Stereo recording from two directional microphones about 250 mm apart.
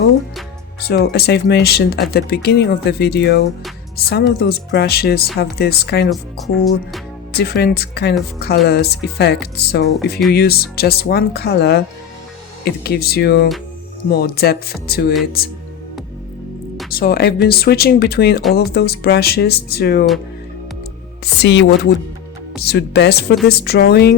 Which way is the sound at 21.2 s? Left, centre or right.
Left.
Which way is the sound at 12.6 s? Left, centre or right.
Left.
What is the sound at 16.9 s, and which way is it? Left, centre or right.
Speech, left.